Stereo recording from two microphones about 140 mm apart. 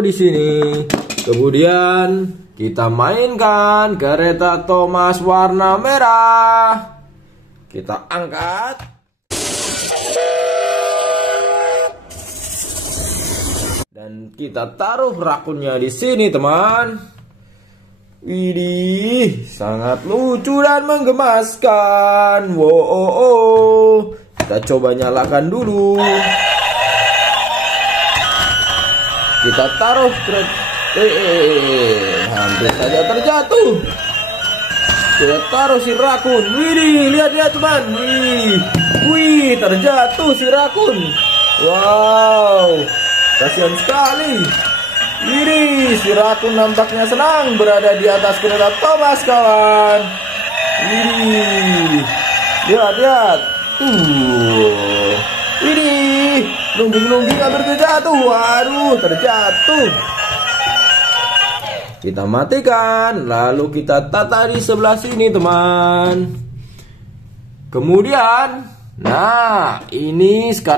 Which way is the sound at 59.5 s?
Centre (ahead or behind).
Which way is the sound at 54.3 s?
35° right (ahead or behind).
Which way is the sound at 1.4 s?
40° right (ahead or behind).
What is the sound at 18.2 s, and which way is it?
Speech, 25° right (ahead or behind).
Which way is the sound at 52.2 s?
25° left (ahead or behind).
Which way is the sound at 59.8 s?
15° right (ahead or behind).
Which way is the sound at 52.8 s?
20° right (ahead or behind).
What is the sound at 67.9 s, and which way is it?
A man's voice, 15° right (ahead or behind).